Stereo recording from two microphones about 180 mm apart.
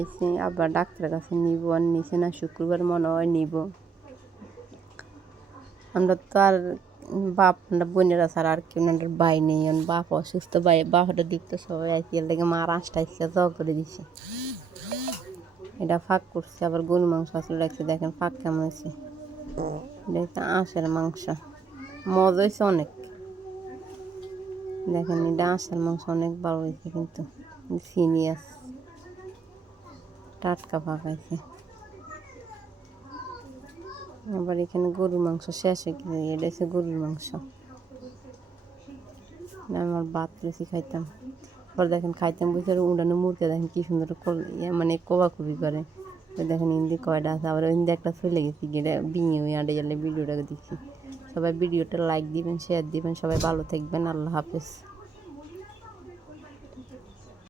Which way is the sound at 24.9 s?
20° right (ahead or behind).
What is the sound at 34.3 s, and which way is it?
Speech, 20° right (ahead or behind).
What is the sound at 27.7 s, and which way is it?
Speech, 15° right (ahead or behind).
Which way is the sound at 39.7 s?
15° right (ahead or behind).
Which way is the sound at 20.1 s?
20° right (ahead or behind).